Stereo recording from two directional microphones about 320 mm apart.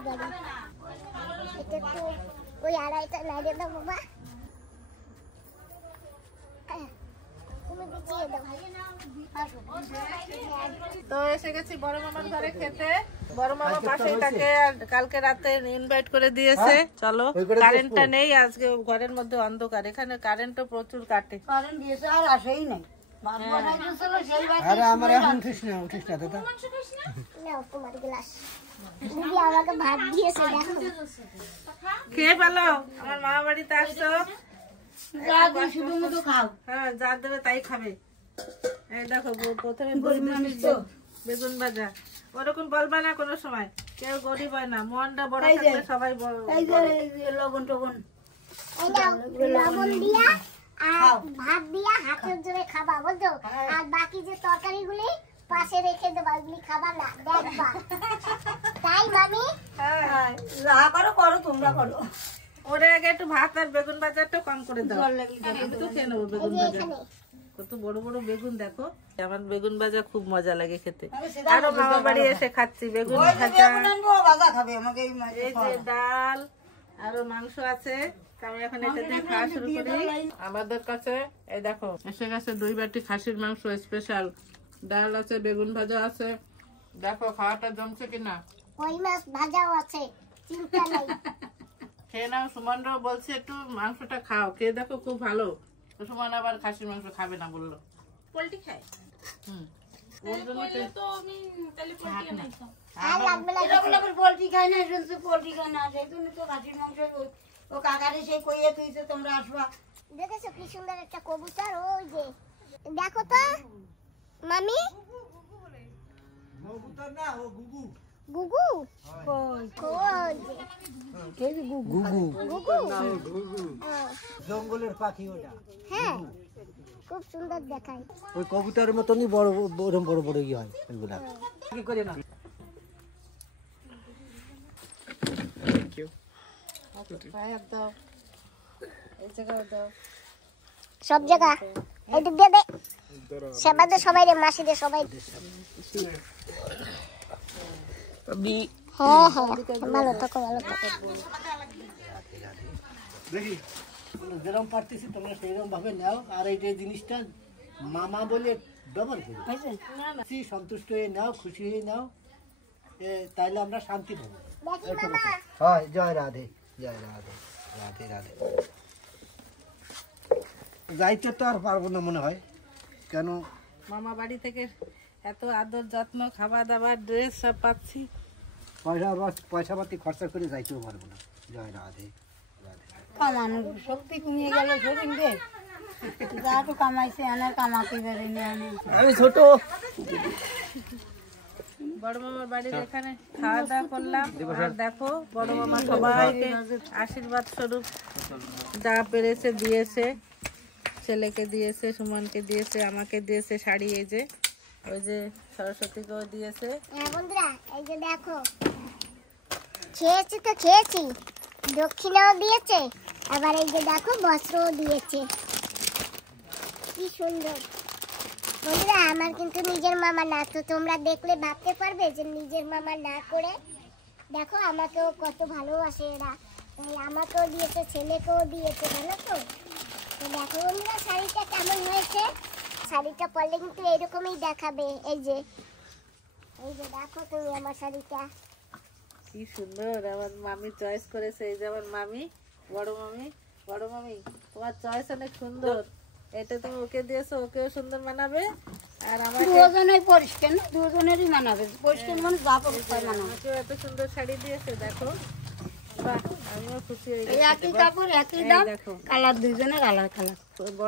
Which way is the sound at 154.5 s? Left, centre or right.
Left.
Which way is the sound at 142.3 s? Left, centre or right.
Centre.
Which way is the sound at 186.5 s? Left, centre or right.
Centre.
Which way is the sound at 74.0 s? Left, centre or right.
Left.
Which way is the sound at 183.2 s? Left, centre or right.
Centre.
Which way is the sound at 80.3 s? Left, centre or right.
Centre.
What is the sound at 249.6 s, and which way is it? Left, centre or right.
Speech, left.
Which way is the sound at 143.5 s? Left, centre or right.
Centre.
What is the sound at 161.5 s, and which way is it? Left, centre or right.
A man's voice, left.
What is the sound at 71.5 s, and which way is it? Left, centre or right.
A woman's voice, centre.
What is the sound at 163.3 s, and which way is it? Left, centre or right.
A man's voice, centre.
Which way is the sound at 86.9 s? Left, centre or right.
Centre.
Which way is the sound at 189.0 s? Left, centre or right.
Right.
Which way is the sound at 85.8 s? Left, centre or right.
Centre.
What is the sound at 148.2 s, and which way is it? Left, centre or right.
Speech, centre.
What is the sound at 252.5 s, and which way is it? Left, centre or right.
Speech, centre.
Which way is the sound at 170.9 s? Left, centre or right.
Left.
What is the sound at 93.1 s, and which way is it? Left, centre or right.
Speech, centre.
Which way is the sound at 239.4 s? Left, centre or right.
Centre.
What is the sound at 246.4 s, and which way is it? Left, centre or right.
Speech, centre.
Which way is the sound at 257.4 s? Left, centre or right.
Left.